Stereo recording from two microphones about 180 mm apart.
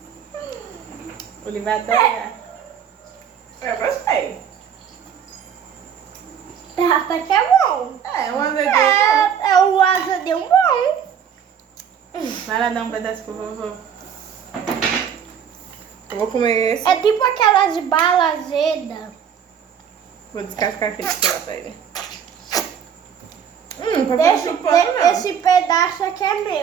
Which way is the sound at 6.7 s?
25° left (ahead or behind).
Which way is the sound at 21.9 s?
20° left (ahead or behind).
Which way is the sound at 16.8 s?
25° left (ahead or behind).